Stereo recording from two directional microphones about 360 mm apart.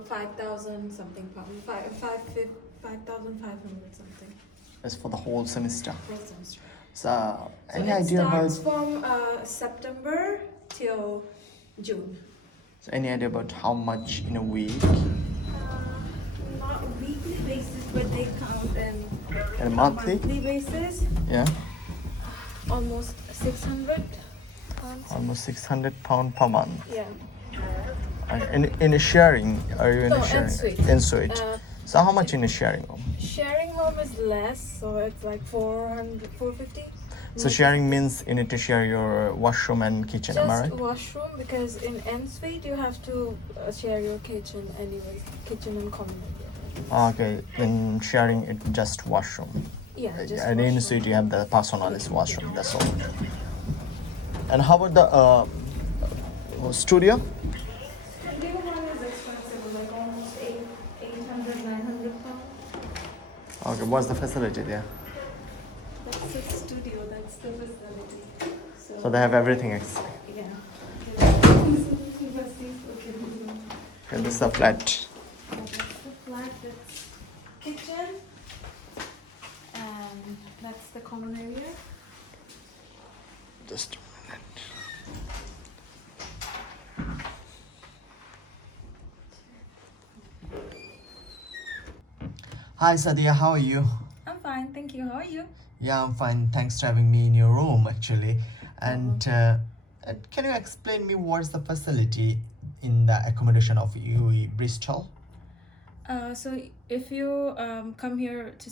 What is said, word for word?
Five thousand something pounds. Five five five thousand five hundred something. That's for the whole semester. Whole semester. So, any so idea about? It starts from uh, September till June. So, any idea about how much in a week? Uh, not weekly basis, but they count in a monthly? monthly basis. Yeah. Almost six hundred pounds. Almost six hundred pounds per month. Yeah. In in a sharing, are you in no, a sharing? En-suite. En-suite. Uh, so how much in a sharing room? Sharing room is less, so it's like four hundred, four fifty. So sharing means you need to share your washroom and kitchen, Just am I right? washroom, because in en-suite you have to uh, share your kitchen anyways, kitchen and common area. Okay, in sharing it just washroom. Yeah, just At en-suite you have the personalized washroom, that's all. And how about the uh, studio? Okay, what's the facility there? That's the studio, that's the facility. So, so they have everything extra? Yeah. Okay, this is the flat. Yeah, that's the flat, that's kitchen. And that's the common area. Just a minute. Hi Sadia, how are you? I'm fine, thank you. How are you? Yeah, I'm fine. Thanks for having me in your room actually. And uh, can you explain me what's the facility in the accommodation of U A E Bristol? Uh, so if you um, come here to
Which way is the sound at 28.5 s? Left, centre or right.
Centre.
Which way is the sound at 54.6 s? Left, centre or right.
Centre.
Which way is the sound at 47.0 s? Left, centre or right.
Centre.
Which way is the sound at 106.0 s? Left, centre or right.
Centre.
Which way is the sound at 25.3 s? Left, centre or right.
Centre.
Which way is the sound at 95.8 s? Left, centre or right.
Centre.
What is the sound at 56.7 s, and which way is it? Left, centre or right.
Speech, centre.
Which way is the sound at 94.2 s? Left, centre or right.
Centre.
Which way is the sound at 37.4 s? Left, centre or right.
Centre.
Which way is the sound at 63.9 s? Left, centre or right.
Centre.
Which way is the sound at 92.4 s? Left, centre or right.
Centre.